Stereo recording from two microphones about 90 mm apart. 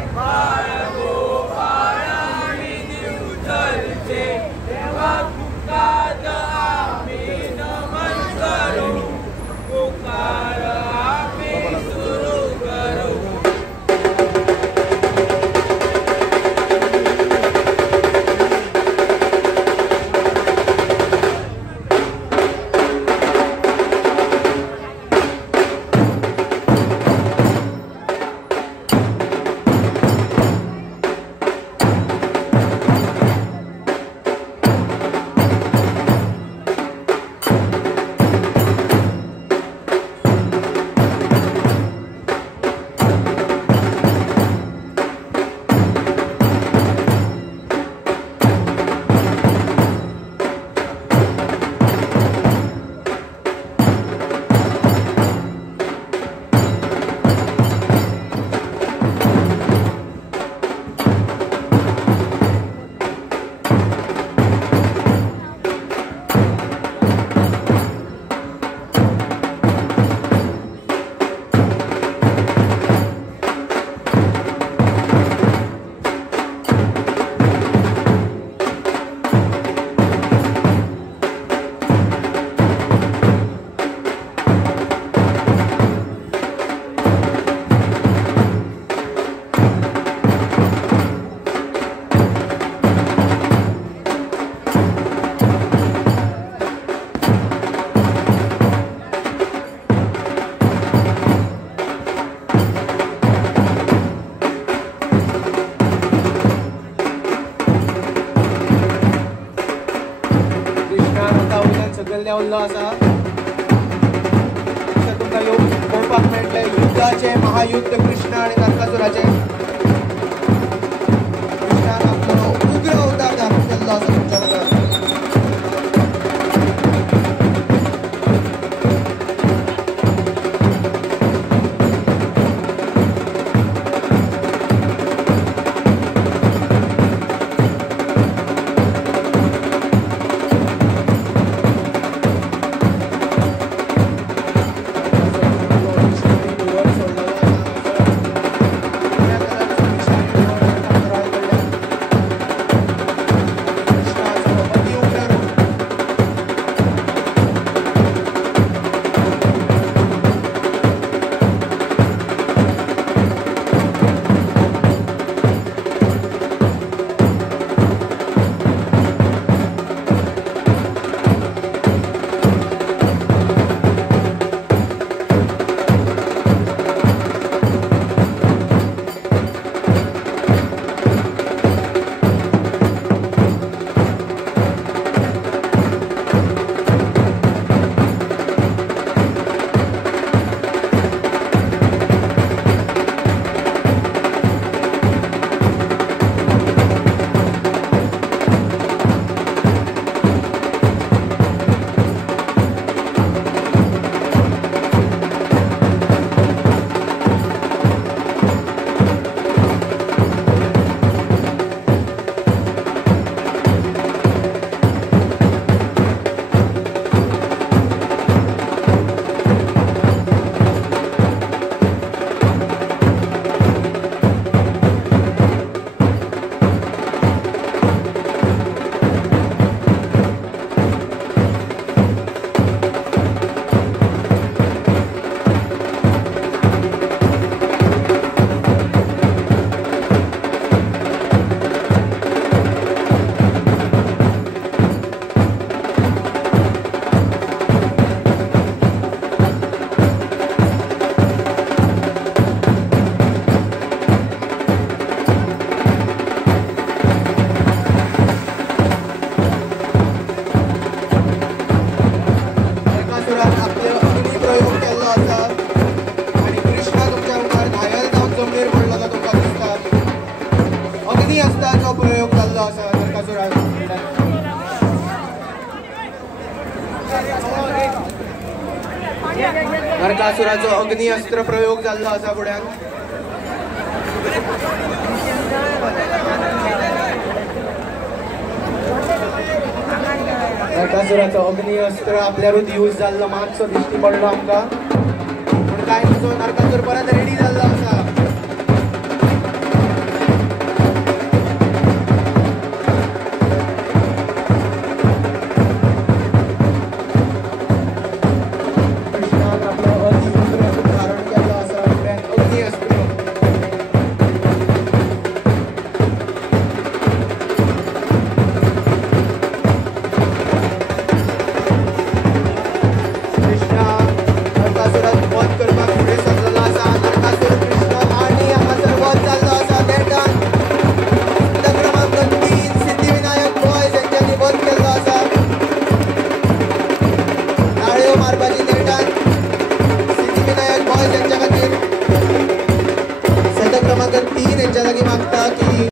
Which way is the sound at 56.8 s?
5° left (ahead or behind).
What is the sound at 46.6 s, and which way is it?
Music, 10° left (ahead or behind).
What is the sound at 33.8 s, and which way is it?
Music, centre (ahead or behind).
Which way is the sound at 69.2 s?
15° left (ahead or behind).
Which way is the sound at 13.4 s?
5° left (ahead or behind).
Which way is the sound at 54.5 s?
30° left (ahead or behind).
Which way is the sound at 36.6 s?
10° left (ahead or behind).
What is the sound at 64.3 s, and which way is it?
Music, 20° left (ahead or behind).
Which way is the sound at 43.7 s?
20° left (ahead or behind).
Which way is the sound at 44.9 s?
10° left (ahead or behind).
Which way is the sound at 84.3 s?
10° left (ahead or behind).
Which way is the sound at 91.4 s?
5° left (ahead or behind).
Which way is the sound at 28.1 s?
Centre (ahead or behind).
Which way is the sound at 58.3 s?
15° left (ahead or behind).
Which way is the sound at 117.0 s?
25° right (ahead or behind).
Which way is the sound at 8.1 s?
5° left (ahead or behind).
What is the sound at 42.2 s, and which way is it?
Music, 10° left (ahead or behind).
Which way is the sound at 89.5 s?
5° left (ahead or behind).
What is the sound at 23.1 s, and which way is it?
Music, 5° left (ahead or behind).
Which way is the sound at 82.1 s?
10° left (ahead or behind).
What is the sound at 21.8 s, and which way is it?
Music, centre (ahead or behind).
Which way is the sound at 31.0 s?
Centre (ahead or behind).